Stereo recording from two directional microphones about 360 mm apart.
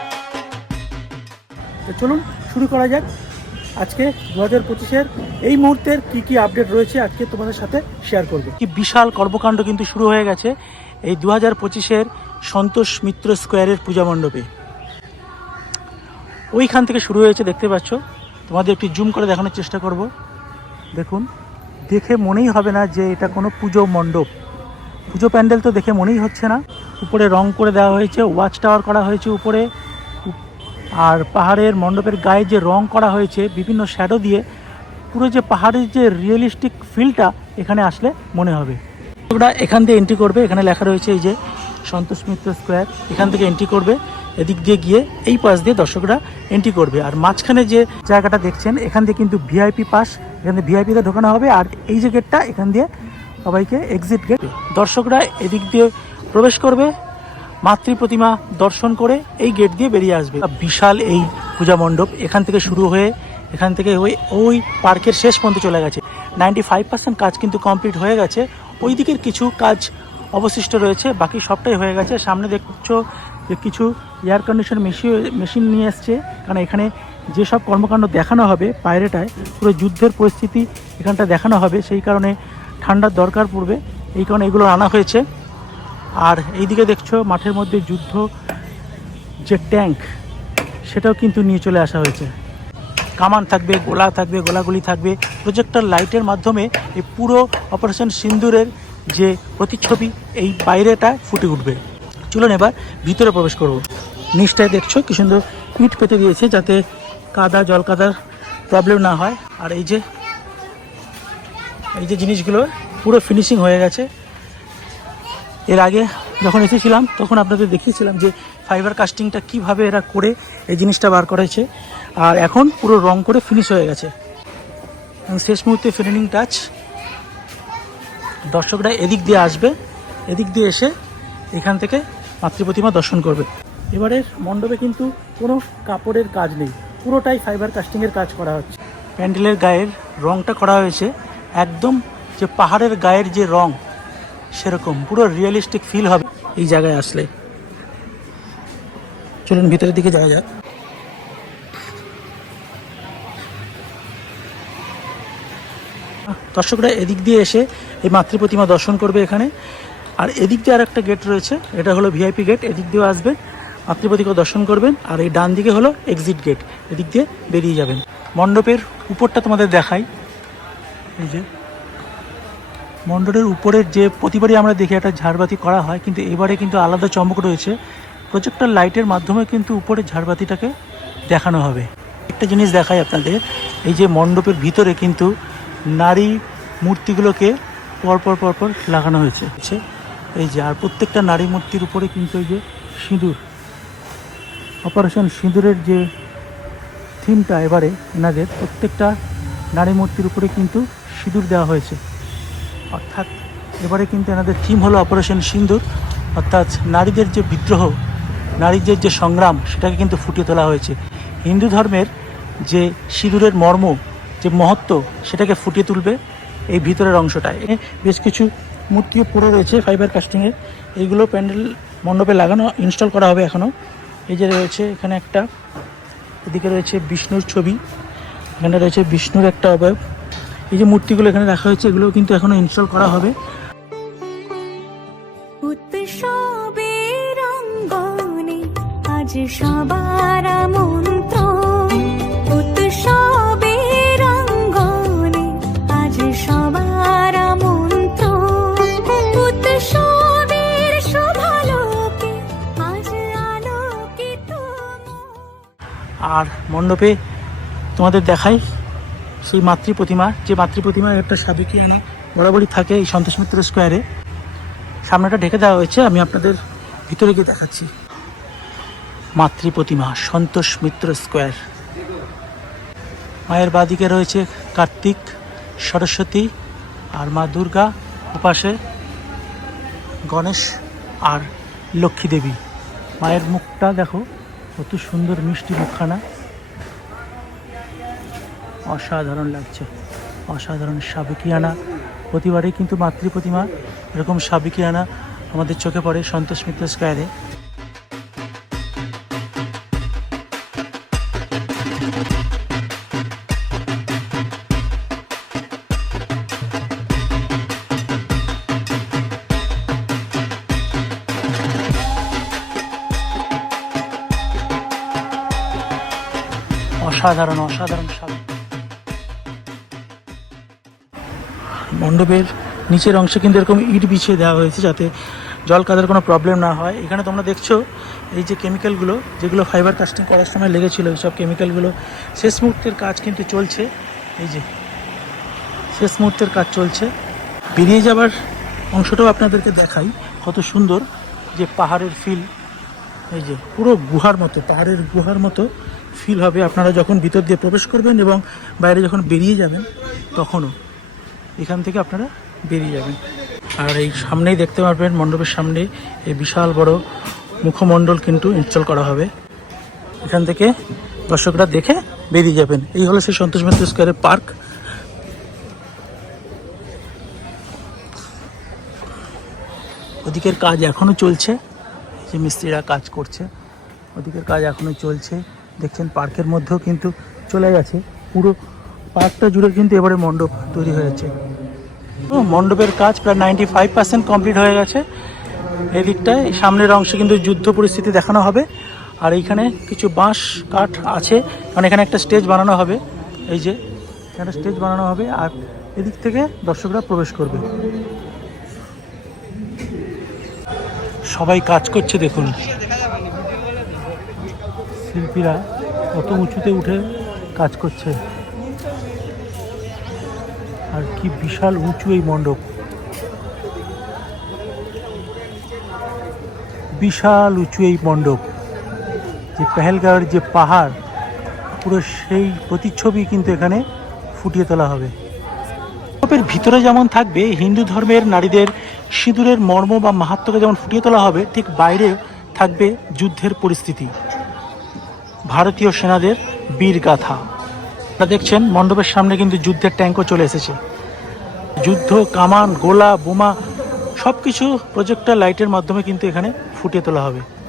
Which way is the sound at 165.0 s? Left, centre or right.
Centre.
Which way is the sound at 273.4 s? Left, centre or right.
Centre.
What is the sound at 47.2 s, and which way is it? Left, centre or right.
A man's voice, centre.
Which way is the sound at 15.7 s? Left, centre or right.
Centre.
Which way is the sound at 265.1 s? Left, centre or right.
Centre.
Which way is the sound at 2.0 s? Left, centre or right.
Centre.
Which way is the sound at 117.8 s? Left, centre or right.
Centre.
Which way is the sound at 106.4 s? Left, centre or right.
Centre.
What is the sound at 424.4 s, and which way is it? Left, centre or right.
A man's voice, centre.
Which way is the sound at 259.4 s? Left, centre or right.
Centre.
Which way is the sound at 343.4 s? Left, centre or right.
Centre.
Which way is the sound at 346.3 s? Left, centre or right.
Centre.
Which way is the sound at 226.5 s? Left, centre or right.
Centre.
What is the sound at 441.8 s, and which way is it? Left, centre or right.
A man's voice, centre.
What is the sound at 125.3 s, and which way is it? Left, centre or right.
Speech, centre.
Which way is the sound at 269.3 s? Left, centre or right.
Centre.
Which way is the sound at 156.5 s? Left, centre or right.
Centre.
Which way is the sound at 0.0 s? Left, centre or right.
Centre.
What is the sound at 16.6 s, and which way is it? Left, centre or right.
Speech, centre.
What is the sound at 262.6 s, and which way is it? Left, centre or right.
Speech, centre.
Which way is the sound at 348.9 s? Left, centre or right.
Centre.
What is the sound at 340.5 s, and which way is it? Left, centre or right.
Speech, centre.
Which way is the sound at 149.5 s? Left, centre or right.
Centre.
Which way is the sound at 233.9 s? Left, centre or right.
Centre.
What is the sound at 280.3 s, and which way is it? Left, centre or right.
A man's voice, centre.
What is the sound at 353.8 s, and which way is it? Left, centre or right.
A man's voice, centre.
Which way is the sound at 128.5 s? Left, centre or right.
Centre.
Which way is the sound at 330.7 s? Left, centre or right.
Centre.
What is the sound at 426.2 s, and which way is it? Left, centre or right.
A man's voice, centre.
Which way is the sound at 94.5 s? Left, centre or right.
Centre.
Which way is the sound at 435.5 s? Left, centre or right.
Centre.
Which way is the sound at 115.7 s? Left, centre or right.
Centre.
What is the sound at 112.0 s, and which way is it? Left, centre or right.
Speech, centre.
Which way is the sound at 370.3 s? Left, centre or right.
Centre.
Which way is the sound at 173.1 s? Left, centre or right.
Centre.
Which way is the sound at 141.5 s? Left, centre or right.
Centre.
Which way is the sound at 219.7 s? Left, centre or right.
Centre.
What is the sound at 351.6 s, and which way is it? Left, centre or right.
Speech, centre.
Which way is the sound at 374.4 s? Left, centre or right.
Centre.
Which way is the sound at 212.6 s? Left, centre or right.
Centre.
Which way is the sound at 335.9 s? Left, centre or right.
Centre.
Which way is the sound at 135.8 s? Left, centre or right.
Centre.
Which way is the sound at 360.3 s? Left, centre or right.
Centre.